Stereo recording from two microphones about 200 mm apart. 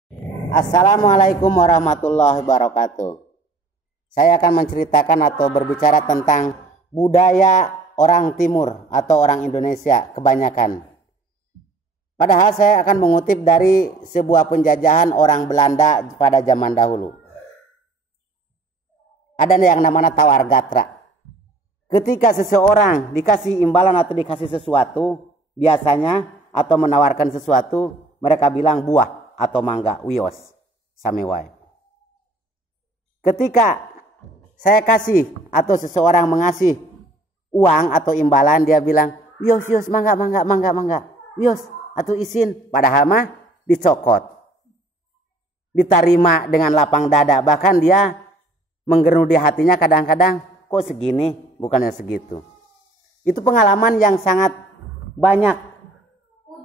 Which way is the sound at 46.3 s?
45° left (ahead or behind).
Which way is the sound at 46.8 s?
30° left (ahead or behind).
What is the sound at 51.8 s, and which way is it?
Speech, 45° left (ahead or behind).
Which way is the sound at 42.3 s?
45° left (ahead or behind).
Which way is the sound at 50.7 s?
30° left (ahead or behind).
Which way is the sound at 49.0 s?
45° left (ahead or behind).